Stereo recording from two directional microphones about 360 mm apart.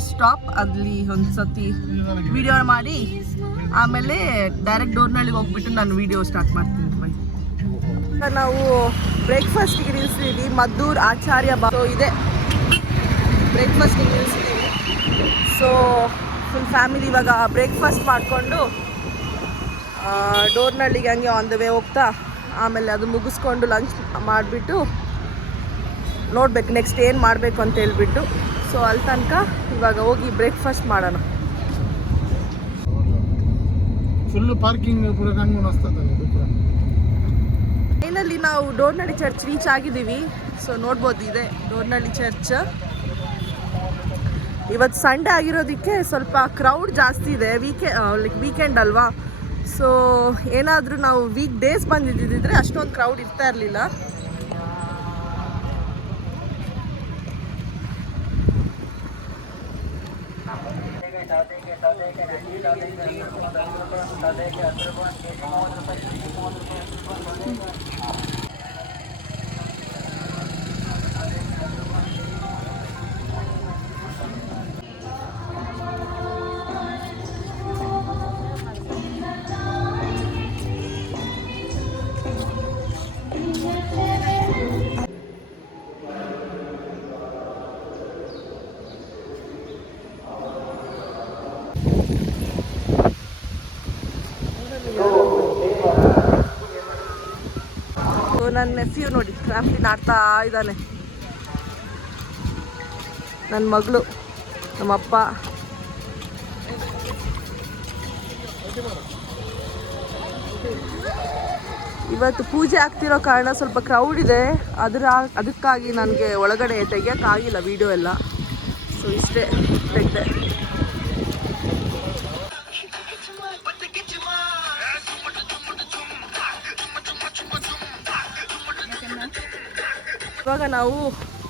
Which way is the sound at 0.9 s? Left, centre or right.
Right.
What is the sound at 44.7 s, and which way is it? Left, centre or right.
Speech, centre.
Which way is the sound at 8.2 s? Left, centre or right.
Centre.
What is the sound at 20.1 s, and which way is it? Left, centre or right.
Speech, centre.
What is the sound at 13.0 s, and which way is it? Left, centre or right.
Vehicle, left.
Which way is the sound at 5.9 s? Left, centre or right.
Right.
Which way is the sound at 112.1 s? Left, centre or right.
Centre.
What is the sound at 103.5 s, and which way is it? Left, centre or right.
Speech, centre.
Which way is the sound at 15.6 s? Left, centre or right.
Centre.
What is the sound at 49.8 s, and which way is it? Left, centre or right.
Speech, right.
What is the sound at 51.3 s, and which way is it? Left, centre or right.
Speech, centre.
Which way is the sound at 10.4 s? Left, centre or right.
Centre.